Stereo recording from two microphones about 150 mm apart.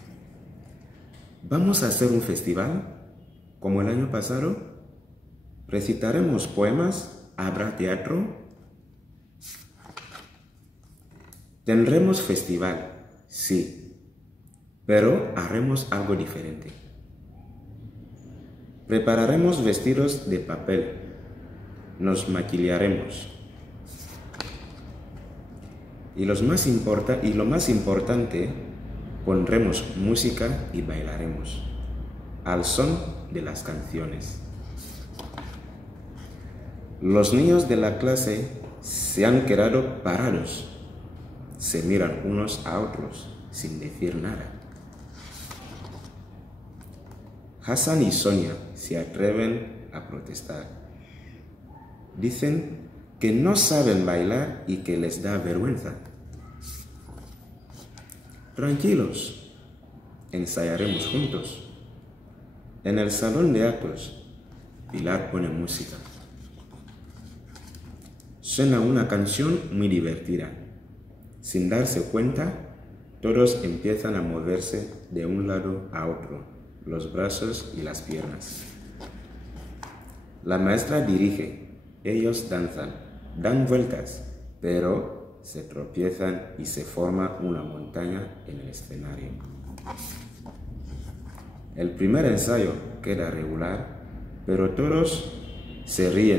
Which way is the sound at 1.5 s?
10° right (ahead or behind).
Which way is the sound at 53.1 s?
10° right (ahead or behind).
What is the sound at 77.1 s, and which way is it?
A man's voice, 10° right (ahead or behind).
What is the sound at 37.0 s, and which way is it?
A man's voice, 10° right (ahead or behind).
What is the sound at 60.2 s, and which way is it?
Speech, 10° right (ahead or behind).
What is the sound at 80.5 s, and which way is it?
A man's voice, 10° right (ahead or behind).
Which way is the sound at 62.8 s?
10° right (ahead or behind).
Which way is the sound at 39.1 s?
5° right (ahead or behind).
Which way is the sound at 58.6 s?
10° right (ahead or behind).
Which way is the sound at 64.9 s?
5° right (ahead or behind).